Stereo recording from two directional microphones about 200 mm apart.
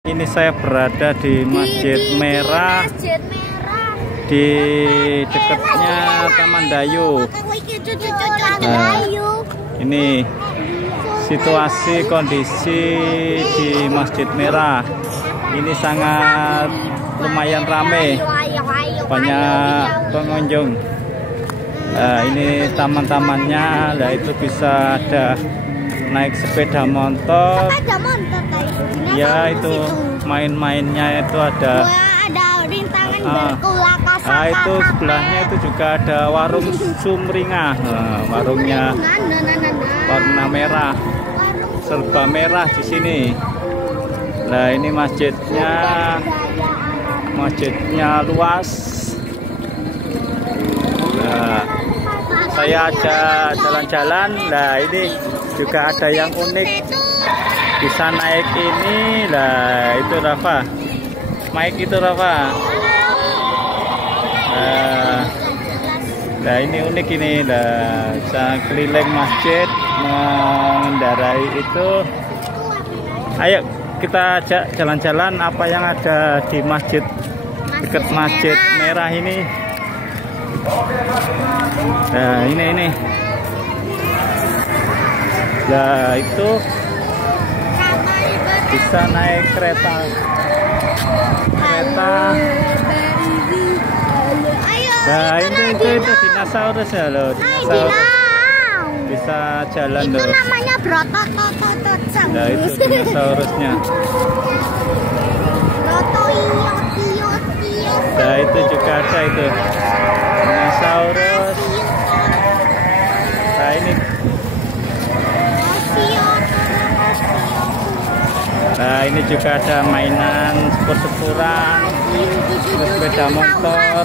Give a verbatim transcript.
Ini saya berada di Masjid Merah, Masjid Merah. Di dekatnya Taman Dayu. Nah, ini situasi kondisi di Masjid Merah. Ini sangat lumayan ramai, banyak pengunjung. Nah, ini taman-tamannya, nah itu bisa ada naik sepeda motor. Ya itu main-mainnya itu ada. Ada rintangan uh, nah itu sebelahnya itu juga ada warung Sumringah. Nah, warungnya warna merah, serba merah di sini. Nah ini masjidnya, masjidnya luas. Nah, saya ajak jalan-jalan. Nah ini juga ada yang unik. Bisa naik ini. Nah itu Rafa, naik itu Rafa. Nah, nah ini unik ini. Nah, bisa keliling masjid mengendarai itu. Ayo kita ajak jalan-jalan apa yang ada di masjid, dekat Masjid Merah ini. Nah ini ini. Nah itu bisa naik kereta, kereta. Nah ini itu itu dinosaurus ya loh, dinosaurus. Bisa jalan loh. Itu namanya brotototot. Nah itu dinosaurusnya. Nah itu juga ada itu dinosaurus. Nah ini. Nah ini juga ada mainan sepur-sepuran, sepeda motor.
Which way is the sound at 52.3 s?
25° right (ahead or behind).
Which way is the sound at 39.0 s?
45° right (ahead or behind).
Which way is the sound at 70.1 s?
5° right (ahead or behind).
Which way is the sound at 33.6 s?
25° left (ahead or behind).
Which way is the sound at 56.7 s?
55° right (ahead or behind).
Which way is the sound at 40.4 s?
Centre (ahead or behind).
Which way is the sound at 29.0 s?
30° left (ahead or behind).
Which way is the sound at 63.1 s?
30° right (ahead or behind).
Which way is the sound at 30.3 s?
Centre (ahead or behind).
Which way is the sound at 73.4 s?
5° right (ahead or behind).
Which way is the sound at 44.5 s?
Centre (ahead or behind).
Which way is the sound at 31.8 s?
35° left (ahead or behind).